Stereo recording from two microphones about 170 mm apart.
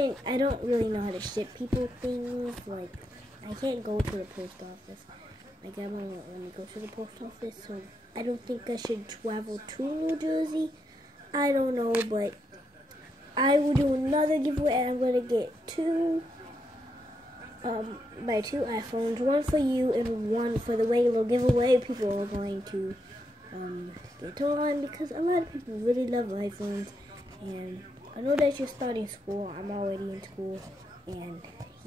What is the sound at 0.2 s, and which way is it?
A woman's voice, 25° right (ahead or behind).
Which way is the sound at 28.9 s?
25° right (ahead or behind).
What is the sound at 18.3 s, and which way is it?
A woman's voice, 20° right (ahead or behind).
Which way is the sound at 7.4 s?
25° right (ahead or behind).